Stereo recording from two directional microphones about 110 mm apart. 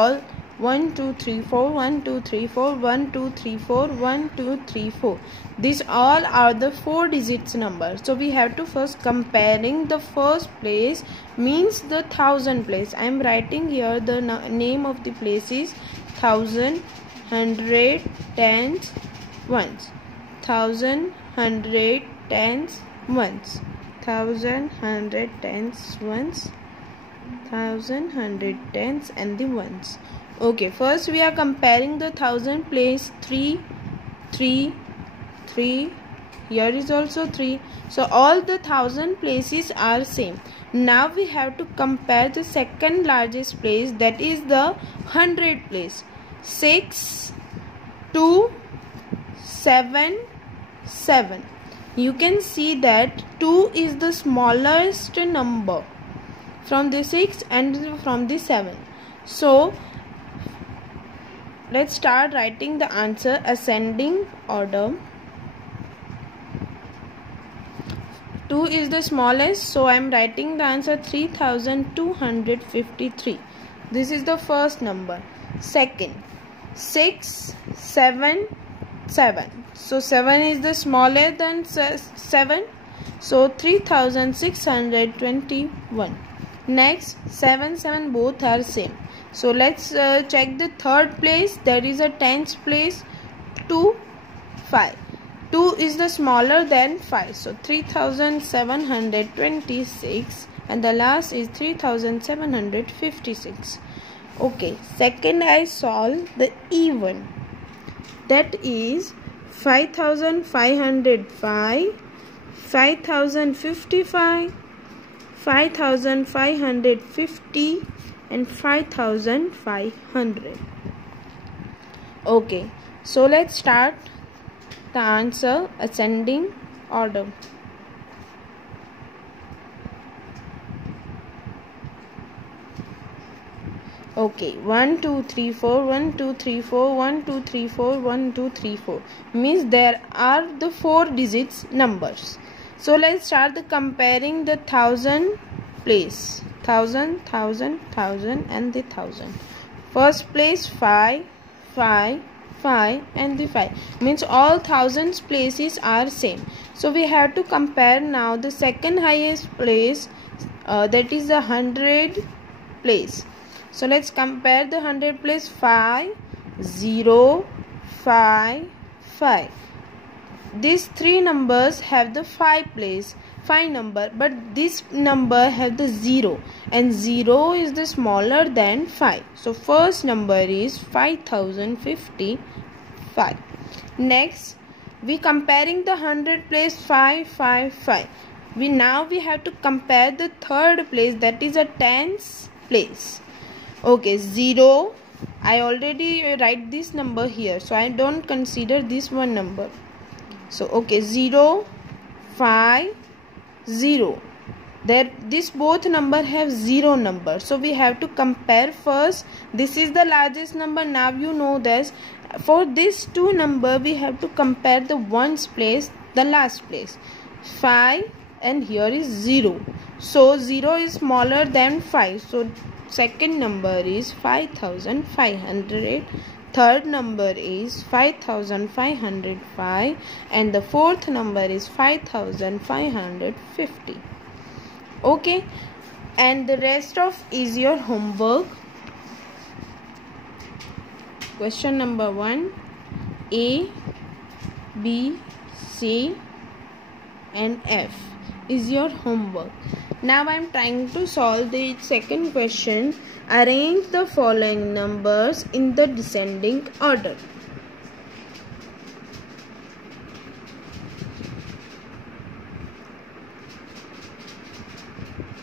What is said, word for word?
one two three four, one two three four, one two three four, one two three four. These all are the four digits number. So we have to first comparing the first place means the thousand place. I am writing here the name of the place is thousand, hundred, tens, ones. Thousand, hundred, tens, ones. Thousand, hundred, tens, ones. Thousand, hundred, tens and the ones. Okay, first we are comparing the thousand place three, three, three. Here is also three. So all the thousand places are same. Now we have to compare the second largest place, that is the hundred place. six, two, seven, seven. You can see that two is the smallest number from the six and from the seven. So let's start writing the answer ascending order. two is the smallest, so I am writing the answer three thousand two hundred fifty-three. This is the first number. Second, six, seven, seven. So seven is the smaller than seven, so three thousand six hundred twenty-one. Next, seven, seven both are same. So let's uh, check the third place. There is a tens place, two, five. two is the smaller than five. So three thousand seven hundred twenty-six. And the last is three thousand seven hundred fifty-six. Okay, second I solve the even. That is five thousand five hundred five, five thousand fifty-five, five thousand five hundred fifty and five thousand five hundred. Okay, so let's start the answer ascending order. Okay, one two three four, one two three four, one two three four, one two three four means there are the four digits numbers. So let's start the comparing the thousand place. Thousand, thousand, thousand and the thousand. First place five, five, five and the five means all thousands places are same. So we have to compare now the second highest place, uh, that is the hundred place. So let's compare the hundred place. Five, zero, five, five. These three numbers have the five place, five number, but this number have the zero, and zero is the smaller than five. So first number is five thousand fifty-five. Next, we comparing the hundred place five, five, five. We now we have to compare the third place, that is a tens place. Okay, zero. I already write this number here, so I don't consider this one number. So okay, zero, five, zero. There this both number have zero number. So we have to compare first. This is the largest number. Now you know this. For this two number we have to compare the ones place, the last place. Five and here is zero. So zero is smaller than five. So second number is five thousand five hundred. Third number is five thousand five hundred five and the fourth number is five thousand five hundred fifty. Okay, and the rest of is your homework. Question number one, A, B, C and F is your homework. Now I am trying to solve the second question. Arrange the following numbers in the descending order.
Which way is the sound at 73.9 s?
35° left (ahead or behind).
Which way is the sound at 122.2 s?
40° left (ahead or behind).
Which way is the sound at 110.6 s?
30° left (ahead or behind).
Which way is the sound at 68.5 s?
45° left (ahead or behind).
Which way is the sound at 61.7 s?
50° left (ahead or behind).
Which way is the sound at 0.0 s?
35° left (ahead or behind).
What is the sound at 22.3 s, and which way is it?
A woman's voice, 40° left (ahead or behind).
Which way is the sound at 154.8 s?
40° left (ahead or behind).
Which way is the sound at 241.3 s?
45° left (ahead or behind).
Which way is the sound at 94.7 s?
35° left (ahead or behind).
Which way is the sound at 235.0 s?
40° left (ahead or behind).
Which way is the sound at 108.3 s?
35° left (ahead or behind).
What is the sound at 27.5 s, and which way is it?
A woman's voice, 35° left (ahead or behind).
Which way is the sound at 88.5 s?
40° left (ahead or behind).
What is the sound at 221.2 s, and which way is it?
A woman's voice, 40° left (ahead or behind).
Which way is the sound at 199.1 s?
35° left (ahead or behind).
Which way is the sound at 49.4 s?
40° left (ahead or behind).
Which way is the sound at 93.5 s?
30° left (ahead or behind).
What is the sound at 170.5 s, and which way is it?
A woman's voice, 40° left (ahead or behind).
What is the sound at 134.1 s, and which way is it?
Speech, 35° left (ahead or behind).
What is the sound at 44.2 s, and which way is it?
A woman's voice, 45° left (ahead or behind).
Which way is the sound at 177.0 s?
40° left (ahead or behind).